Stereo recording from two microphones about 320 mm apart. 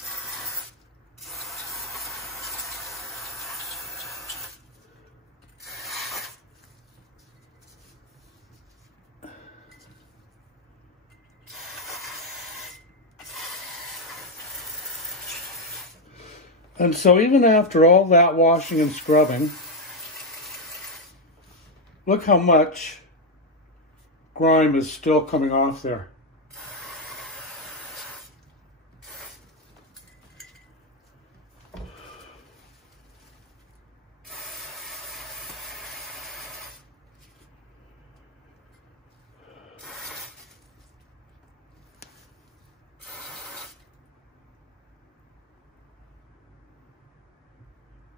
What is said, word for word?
And so even after all that washing and scrubbing, look how much grime is still coming off there.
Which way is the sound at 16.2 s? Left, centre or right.
Centre.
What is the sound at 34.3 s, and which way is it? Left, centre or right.
Spray, centre.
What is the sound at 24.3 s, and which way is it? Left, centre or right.
Speech, left.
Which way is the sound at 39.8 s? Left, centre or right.
Centre.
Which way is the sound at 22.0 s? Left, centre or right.
Left.